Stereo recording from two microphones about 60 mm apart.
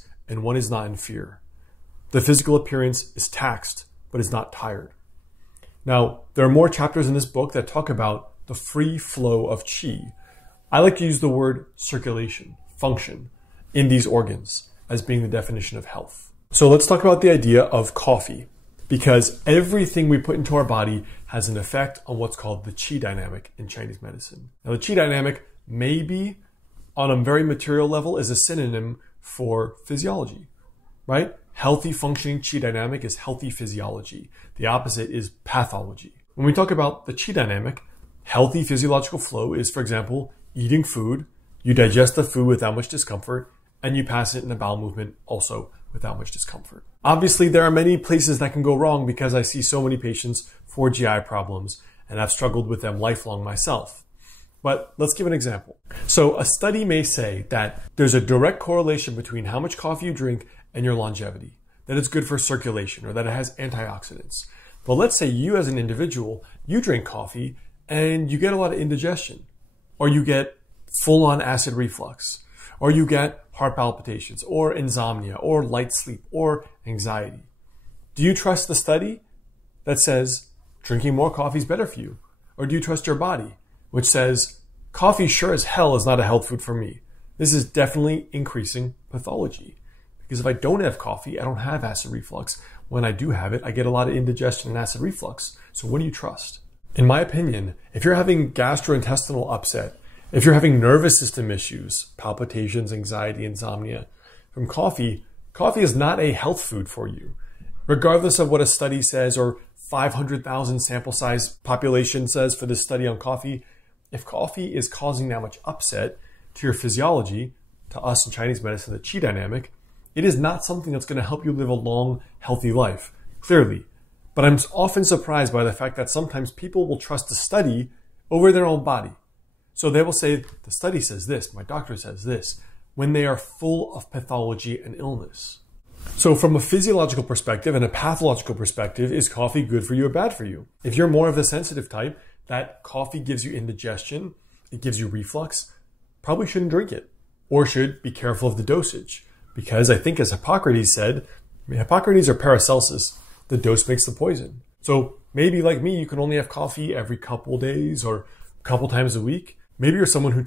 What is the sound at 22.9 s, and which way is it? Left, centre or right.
Speech, left.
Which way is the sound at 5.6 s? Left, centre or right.
Left.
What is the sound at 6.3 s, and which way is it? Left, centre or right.
Speech, left.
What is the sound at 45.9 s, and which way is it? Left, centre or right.
Speech, left.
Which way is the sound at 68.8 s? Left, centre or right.
Left.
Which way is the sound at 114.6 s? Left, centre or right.
Left.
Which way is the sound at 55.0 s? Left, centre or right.
Left.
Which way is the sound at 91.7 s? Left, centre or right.
Left.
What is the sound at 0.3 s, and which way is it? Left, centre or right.
Speech, left.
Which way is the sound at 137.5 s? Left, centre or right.
Left.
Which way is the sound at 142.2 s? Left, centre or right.
Left.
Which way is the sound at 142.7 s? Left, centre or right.
Left.